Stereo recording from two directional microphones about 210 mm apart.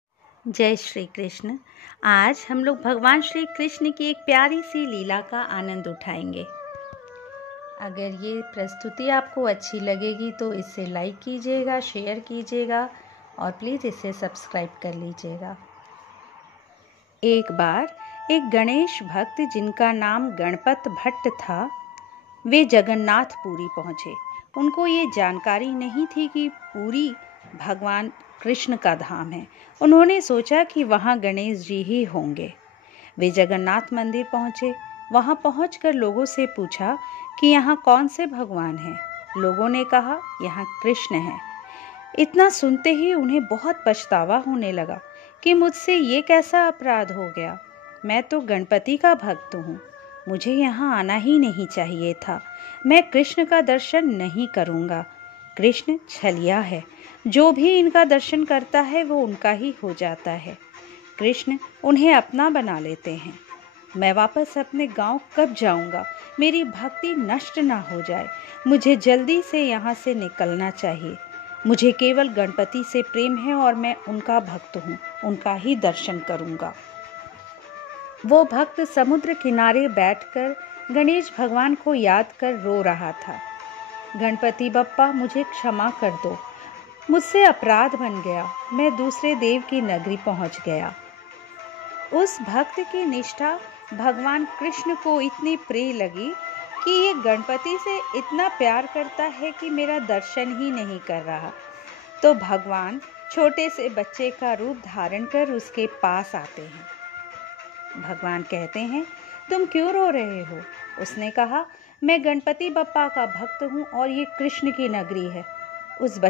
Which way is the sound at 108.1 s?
40° left (ahead or behind).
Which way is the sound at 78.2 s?
35° left (ahead or behind).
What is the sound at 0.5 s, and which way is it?
A woman's voice, 50° left (ahead or behind).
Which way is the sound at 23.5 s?
40° left (ahead or behind).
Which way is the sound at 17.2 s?
40° left (ahead or behind).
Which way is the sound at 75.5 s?
25° left (ahead or behind).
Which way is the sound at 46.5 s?
40° left (ahead or behind).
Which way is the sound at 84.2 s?
35° left (ahead or behind).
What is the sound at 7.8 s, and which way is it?
Speech, 15° left (ahead or behind).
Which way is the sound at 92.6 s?
40° left (ahead or behind).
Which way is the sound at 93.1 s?
45° left (ahead or behind).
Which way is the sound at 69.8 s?
45° left (ahead or behind).